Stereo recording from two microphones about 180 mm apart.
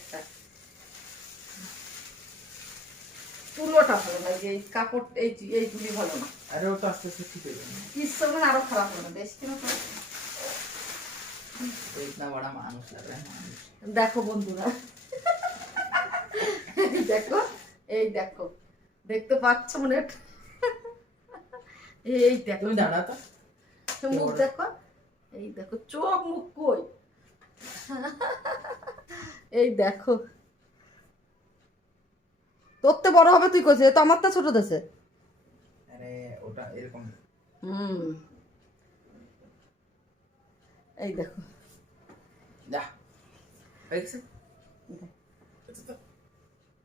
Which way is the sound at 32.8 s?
20° left (ahead or behind).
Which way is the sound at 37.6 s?
20° left (ahead or behind).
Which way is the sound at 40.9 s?
20° left (ahead or behind).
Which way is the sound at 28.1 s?
20° right (ahead or behind).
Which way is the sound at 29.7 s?
15° left (ahead or behind).